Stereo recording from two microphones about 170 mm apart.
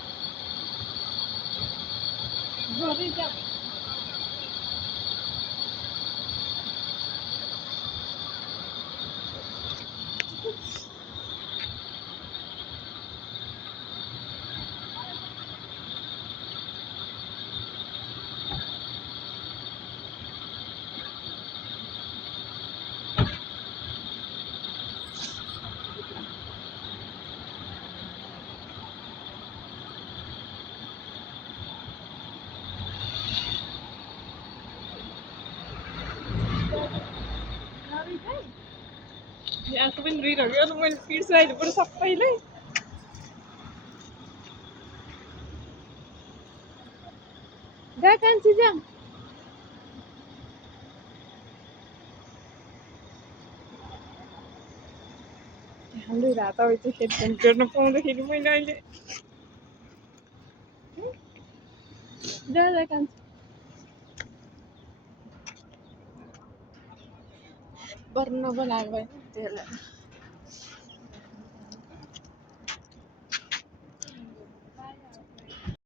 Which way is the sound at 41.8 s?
40° right (ahead or behind).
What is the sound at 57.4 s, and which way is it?
A man's voice, 80° right.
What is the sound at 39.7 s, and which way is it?
Speech, 85° right.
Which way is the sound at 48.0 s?
70° right (ahead or behind).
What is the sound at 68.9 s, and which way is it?
A woman's voice, 20° right (ahead or behind).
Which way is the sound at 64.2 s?
55° left (ahead or behind).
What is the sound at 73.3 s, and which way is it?
Cat, 65° left (ahead or behind).